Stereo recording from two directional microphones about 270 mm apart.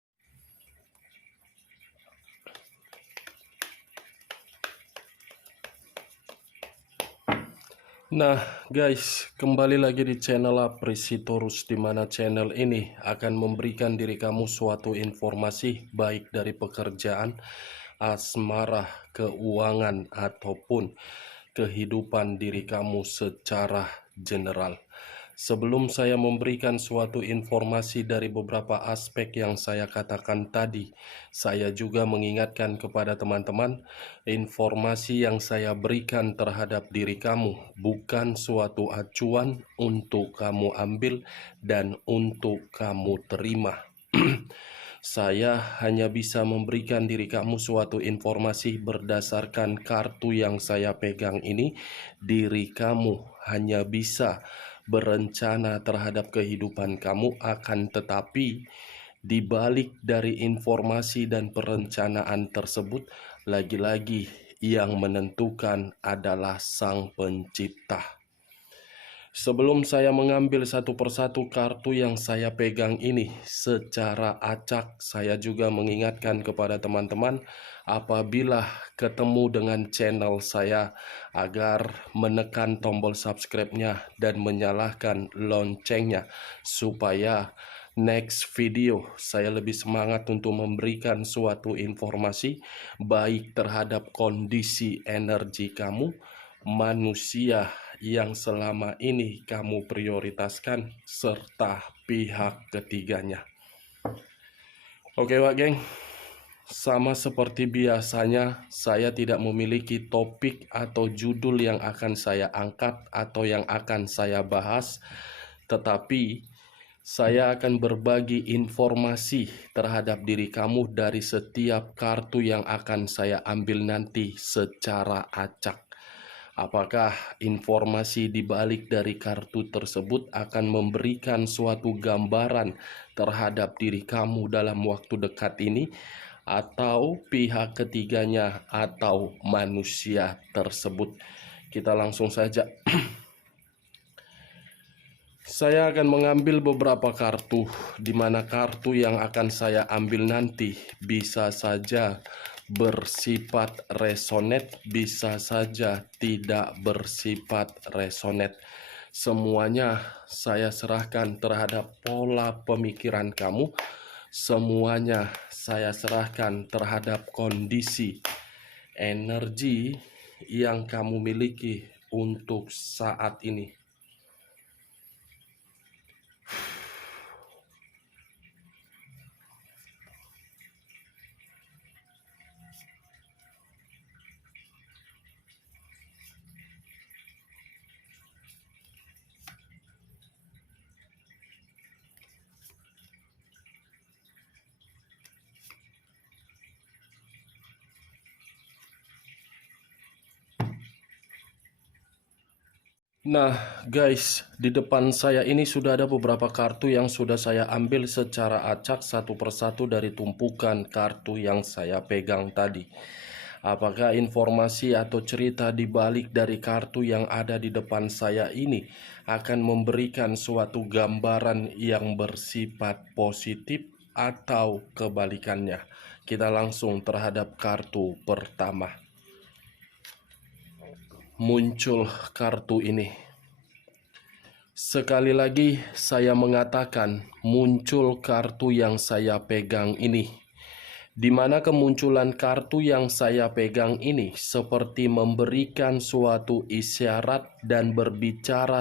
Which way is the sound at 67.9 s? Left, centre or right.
Left.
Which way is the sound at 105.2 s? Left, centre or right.
Left.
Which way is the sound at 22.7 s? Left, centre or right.
Left.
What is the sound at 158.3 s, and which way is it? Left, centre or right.
Speech, left.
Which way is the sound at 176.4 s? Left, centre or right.
Left.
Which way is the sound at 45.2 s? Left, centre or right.
Left.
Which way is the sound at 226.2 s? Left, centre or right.
Left.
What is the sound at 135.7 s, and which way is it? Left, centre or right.
Speech, left.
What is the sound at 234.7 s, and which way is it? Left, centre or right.
Speech, left.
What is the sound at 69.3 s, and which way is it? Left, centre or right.
Speech, left.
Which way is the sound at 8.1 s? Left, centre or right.
Left.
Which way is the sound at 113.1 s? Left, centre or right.
Left.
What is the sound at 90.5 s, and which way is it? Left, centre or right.
Speech, left.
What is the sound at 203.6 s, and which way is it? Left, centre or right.
Speech, left.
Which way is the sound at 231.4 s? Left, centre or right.
Left.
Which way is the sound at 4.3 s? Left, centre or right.
Centre.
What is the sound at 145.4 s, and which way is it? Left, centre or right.
Speech, left.